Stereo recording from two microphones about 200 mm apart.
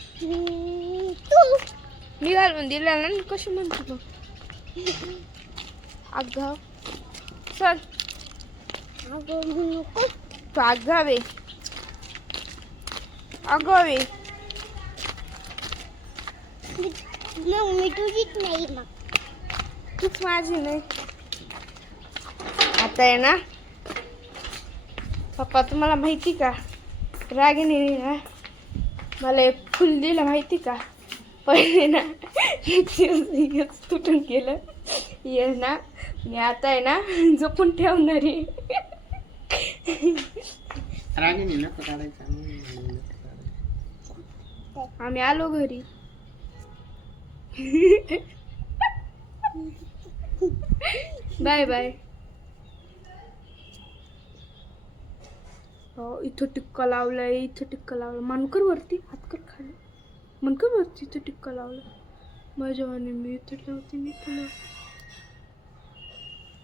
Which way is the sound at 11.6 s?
40° right (ahead or behind).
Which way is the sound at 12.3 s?
20° right (ahead or behind).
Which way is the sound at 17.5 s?
30° right (ahead or behind).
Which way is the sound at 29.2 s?
15° left (ahead or behind).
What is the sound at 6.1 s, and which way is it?
Speech, 5° left (ahead or behind).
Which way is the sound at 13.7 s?
Centre (ahead or behind).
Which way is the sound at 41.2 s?
55° right (ahead or behind).